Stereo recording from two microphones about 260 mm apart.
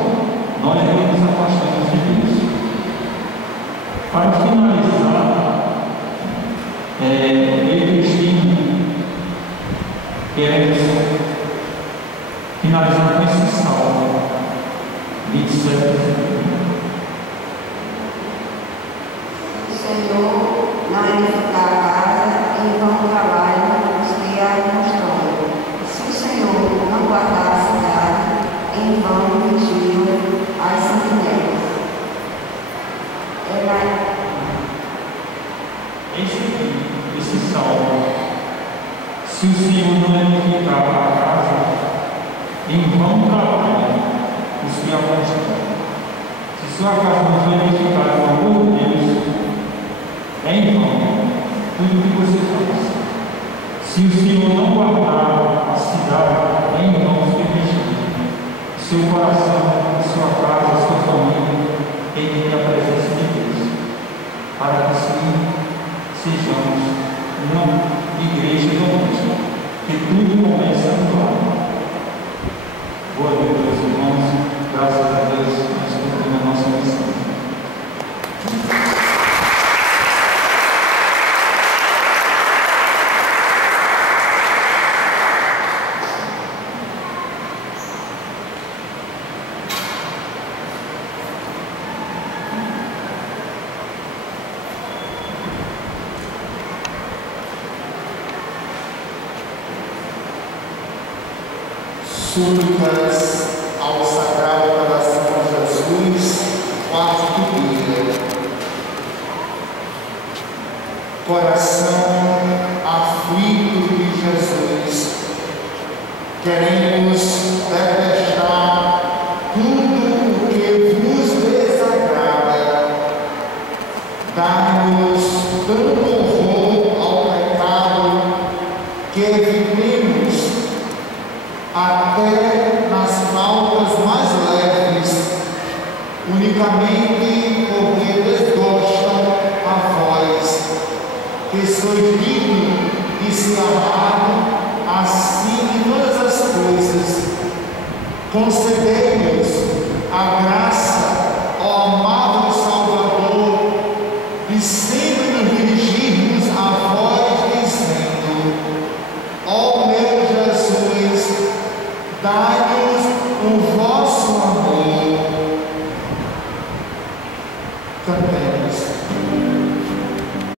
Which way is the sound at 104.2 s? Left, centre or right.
Centre.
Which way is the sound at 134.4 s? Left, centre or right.
Centre.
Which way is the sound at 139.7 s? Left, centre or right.
Centre.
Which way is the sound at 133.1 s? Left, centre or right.
Centre.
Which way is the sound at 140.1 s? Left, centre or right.
Centre.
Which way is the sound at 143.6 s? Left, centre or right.
Centre.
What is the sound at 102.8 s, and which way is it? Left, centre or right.
Speech, centre.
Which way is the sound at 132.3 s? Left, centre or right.
Centre.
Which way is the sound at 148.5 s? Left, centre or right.
Centre.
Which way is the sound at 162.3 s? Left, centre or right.
Centre.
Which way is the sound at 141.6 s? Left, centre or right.
Centre.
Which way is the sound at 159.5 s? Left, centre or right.
Centre.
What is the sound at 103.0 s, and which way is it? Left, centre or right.
Speech, centre.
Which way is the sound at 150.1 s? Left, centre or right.
Centre.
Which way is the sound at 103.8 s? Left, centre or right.
Centre.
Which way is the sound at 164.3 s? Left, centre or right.
Right.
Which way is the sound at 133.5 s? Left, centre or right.
Right.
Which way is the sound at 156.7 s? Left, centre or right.
Centre.